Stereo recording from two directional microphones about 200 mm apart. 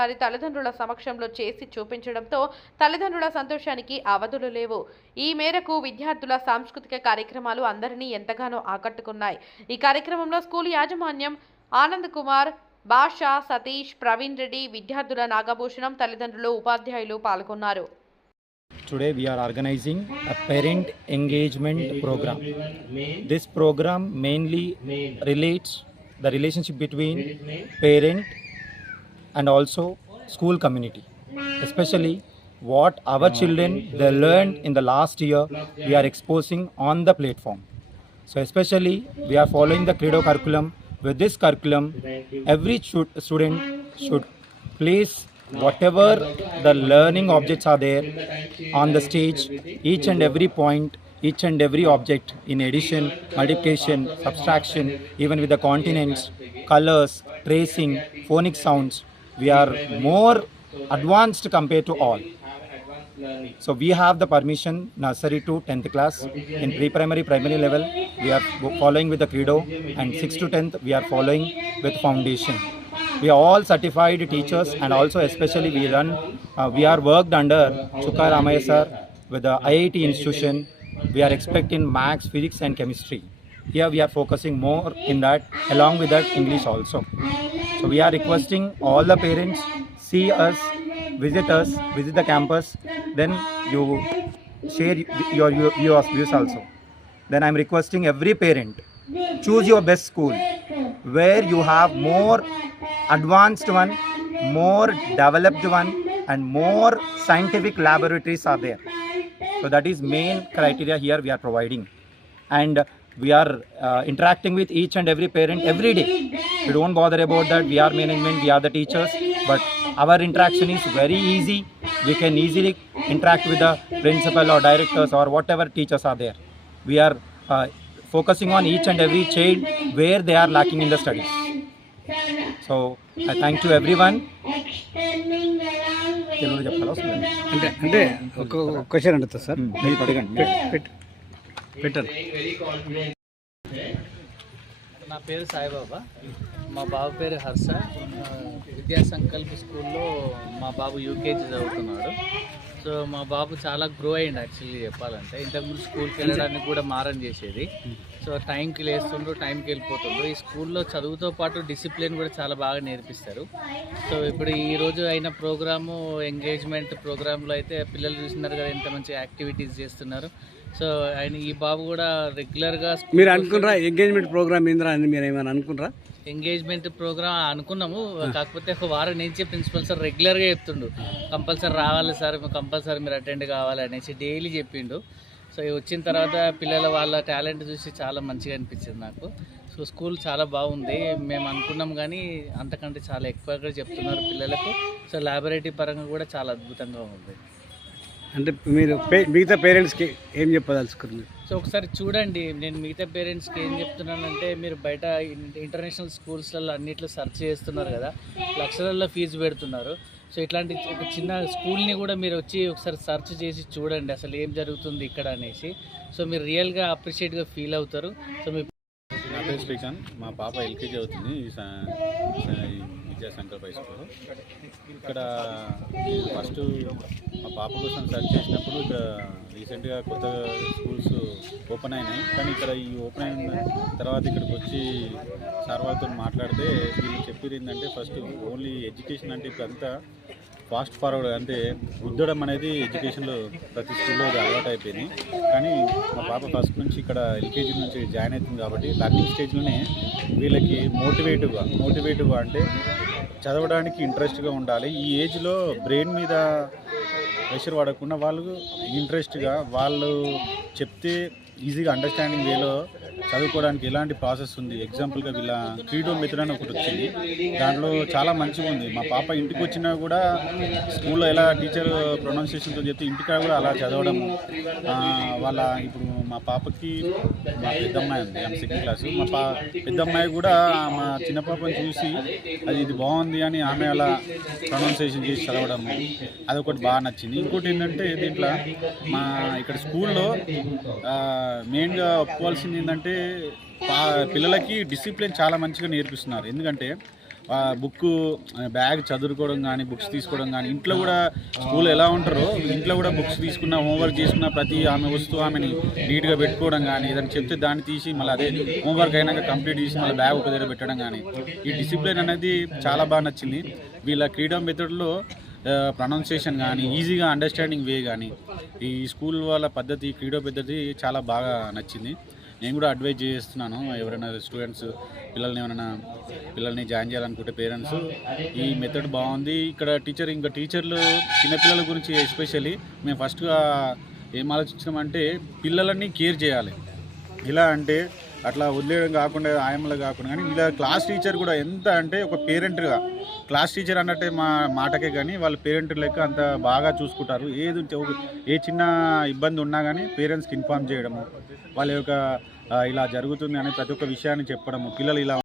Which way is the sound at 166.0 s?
5° right (ahead or behind).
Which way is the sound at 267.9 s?
Centre (ahead or behind).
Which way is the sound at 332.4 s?
Centre (ahead or behind).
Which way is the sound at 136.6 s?
5° right (ahead or behind).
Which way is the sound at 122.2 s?
5° right (ahead or behind).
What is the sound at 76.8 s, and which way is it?
A man's voice, 5° right (ahead or behind).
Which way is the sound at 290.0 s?
Centre (ahead or behind).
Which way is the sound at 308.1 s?
Centre (ahead or behind).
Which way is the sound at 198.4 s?
5° right (ahead or behind).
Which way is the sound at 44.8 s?
5° right (ahead or behind).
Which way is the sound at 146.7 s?
10° right (ahead or behind).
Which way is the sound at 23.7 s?
5° right (ahead or behind).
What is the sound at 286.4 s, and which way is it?
Speech, centre (ahead or behind).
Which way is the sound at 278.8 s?
Centre (ahead or behind).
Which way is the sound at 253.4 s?
Centre (ahead or behind).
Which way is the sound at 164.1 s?
5° right (ahead or behind).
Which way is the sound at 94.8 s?
10° right (ahead or behind).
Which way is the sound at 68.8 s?
5° right (ahead or behind).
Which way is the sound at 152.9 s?
5° right (ahead or behind).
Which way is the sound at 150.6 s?
10° right (ahead or behind).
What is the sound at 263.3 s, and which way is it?
A man's voice, centre (ahead or behind).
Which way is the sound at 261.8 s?
Centre (ahead or behind).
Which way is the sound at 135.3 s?
45° right (ahead or behind).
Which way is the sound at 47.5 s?
5° right (ahead or behind).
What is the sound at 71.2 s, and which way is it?
Speech, centre (ahead or behind).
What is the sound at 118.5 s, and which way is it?
A man's voice, 5° right (ahead or behind).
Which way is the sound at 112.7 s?
5° right (ahead or behind).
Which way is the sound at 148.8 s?
15° right (ahead or behind).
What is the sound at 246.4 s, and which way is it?
Speech, 5° right (ahead or behind).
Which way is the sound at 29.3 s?
5° right (ahead or behind).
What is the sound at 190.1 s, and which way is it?
Speech, centre (ahead or behind).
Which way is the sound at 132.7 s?
Centre (ahead or behind).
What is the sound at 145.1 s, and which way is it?
Speech, 10° right (ahead or behind).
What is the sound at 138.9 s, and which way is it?
A man's voice, centre (ahead or behind).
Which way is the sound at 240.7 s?
5° right (ahead or behind).